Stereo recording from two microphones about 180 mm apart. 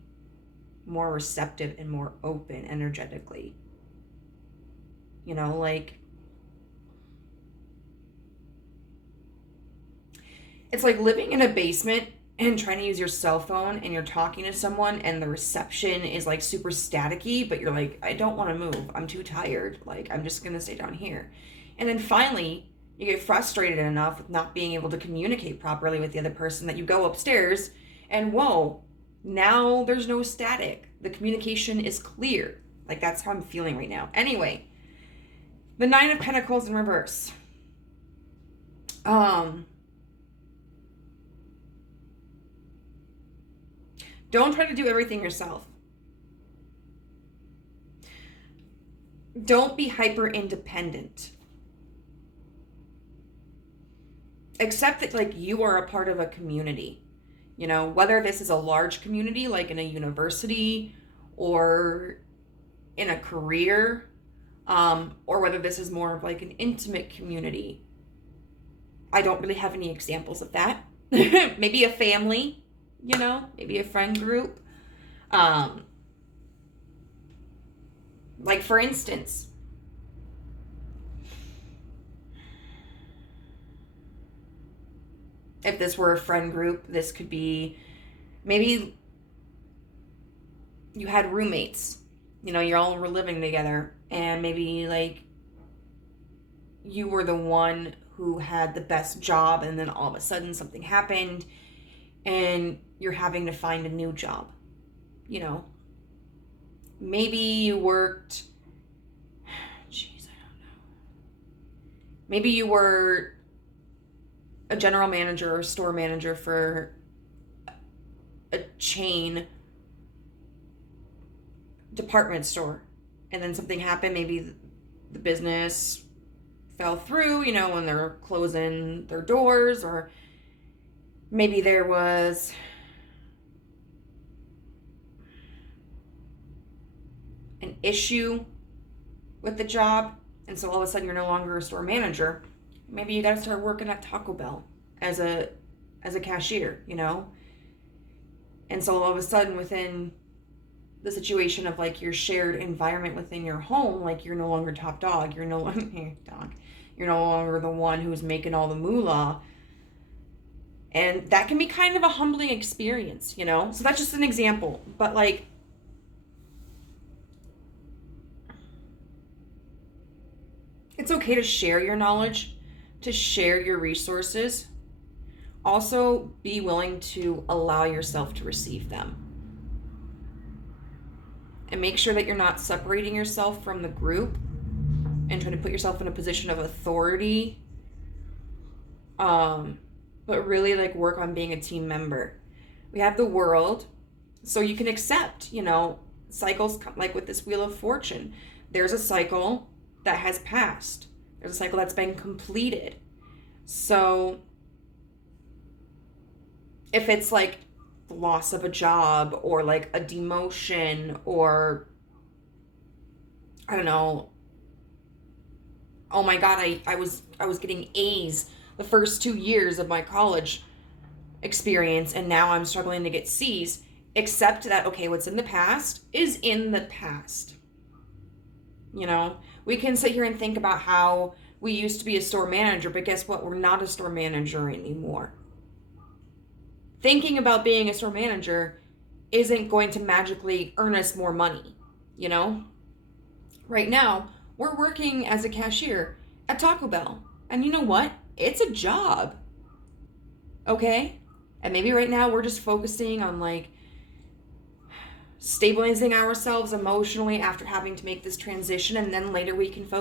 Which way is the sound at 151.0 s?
40° right (ahead or behind).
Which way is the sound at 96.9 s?
35° right (ahead or behind).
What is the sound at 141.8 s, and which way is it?
Speech, 35° right (ahead or behind).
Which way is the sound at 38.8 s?
40° right (ahead or behind).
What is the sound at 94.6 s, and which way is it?
Speech, 35° right (ahead or behind).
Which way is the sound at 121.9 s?
40° right (ahead or behind).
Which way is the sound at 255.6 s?
40° right (ahead or behind).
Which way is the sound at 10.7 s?
40° right (ahead or behind).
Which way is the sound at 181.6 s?
35° right (ahead or behind).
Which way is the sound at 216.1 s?
40° right (ahead or behind).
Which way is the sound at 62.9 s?
45° right (ahead or behind).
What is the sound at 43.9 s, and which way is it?
Speech, 40° right (ahead or behind).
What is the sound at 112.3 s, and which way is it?
Speech, 40° right (ahead or behind).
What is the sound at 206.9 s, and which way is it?
Speech, 40° right (ahead or behind).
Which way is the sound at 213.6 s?
40° right (ahead or behind).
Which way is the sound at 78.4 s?
35° right (ahead or behind).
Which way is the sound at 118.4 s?
40° right (ahead or behind).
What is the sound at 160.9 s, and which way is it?
Speech, 40° right (ahead or behind).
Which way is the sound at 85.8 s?
35° right (ahead or behind).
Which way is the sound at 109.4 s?
35° right (ahead or behind).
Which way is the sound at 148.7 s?
40° right (ahead or behind).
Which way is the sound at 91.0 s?
40° right (ahead or behind).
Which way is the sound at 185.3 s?
35° right (ahead or behind).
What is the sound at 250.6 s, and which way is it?
A woman's voice, 35° right (ahead or behind).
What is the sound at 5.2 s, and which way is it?
A woman's voice, 40° right (ahead or behind).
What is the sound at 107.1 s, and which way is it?
Speech, 40° right (ahead or behind).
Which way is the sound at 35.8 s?
40° right (ahead or behind).